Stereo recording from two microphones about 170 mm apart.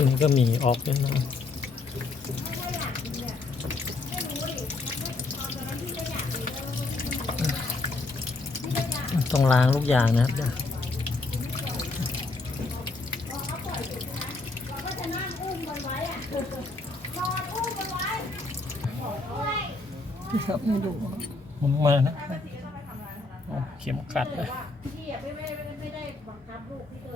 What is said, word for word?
นี่ก็มีออกด้วยนะต้องล้างลูกยางนะครับที่เขาไม่ดูมันมานะเข็มกัดเลย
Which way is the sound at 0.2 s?
40° left (ahead or behind).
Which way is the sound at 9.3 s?
20° left (ahead or behind).